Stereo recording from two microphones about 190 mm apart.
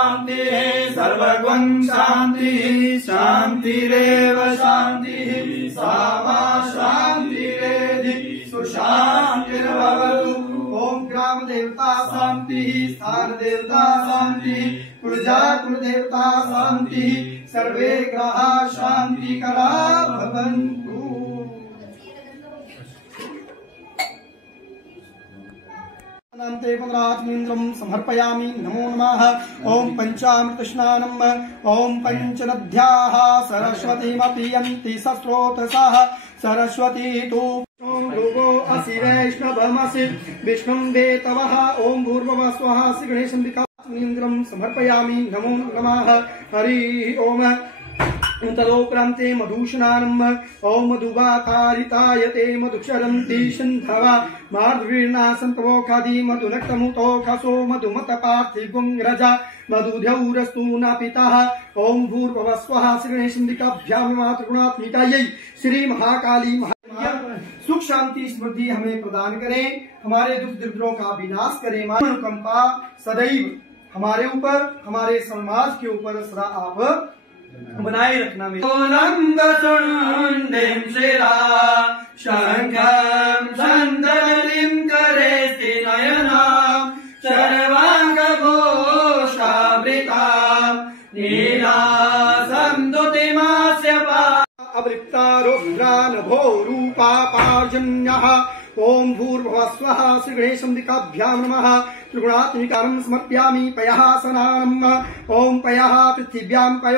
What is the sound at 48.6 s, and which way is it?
A man's voice, 50° left (ahead or behind).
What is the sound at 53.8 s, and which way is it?
A man's voice, 45° left (ahead or behind).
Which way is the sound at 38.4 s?
45° left (ahead or behind).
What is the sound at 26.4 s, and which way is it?
A man's voice, 35° left (ahead or behind).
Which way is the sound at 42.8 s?
45° left (ahead or behind).